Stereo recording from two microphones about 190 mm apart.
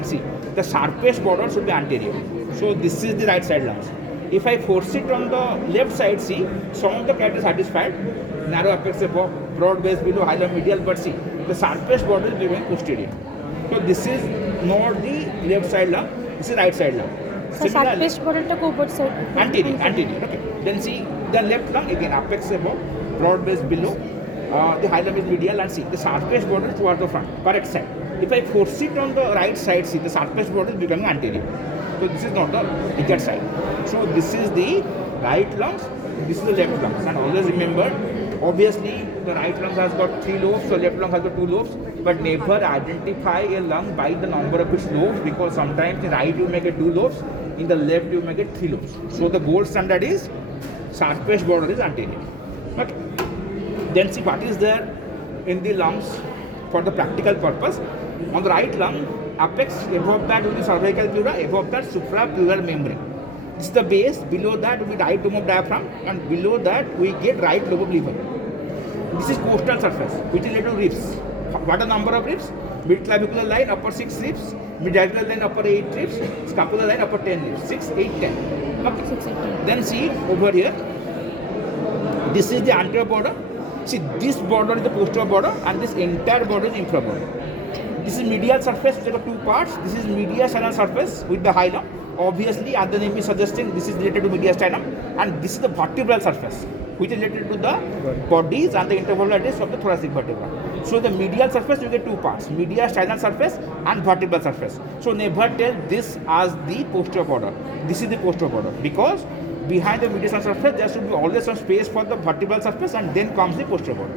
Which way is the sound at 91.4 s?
30° right (ahead or behind).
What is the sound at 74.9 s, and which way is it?
Speech, 50° right (ahead or behind).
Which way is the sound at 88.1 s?
30° right (ahead or behind).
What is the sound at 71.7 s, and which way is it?
Speech, 50° right (ahead or behind).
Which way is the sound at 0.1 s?
40° right (ahead or behind).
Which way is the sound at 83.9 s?
35° right (ahead or behind).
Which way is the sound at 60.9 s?
40° right (ahead or behind).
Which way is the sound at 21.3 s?
50° right (ahead or behind).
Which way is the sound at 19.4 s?
40° right (ahead or behind).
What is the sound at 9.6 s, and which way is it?
Speech, 35° right (ahead or behind).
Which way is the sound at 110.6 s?
40° right (ahead or behind).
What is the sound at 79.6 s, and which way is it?
Speech, 50° right (ahead or behind).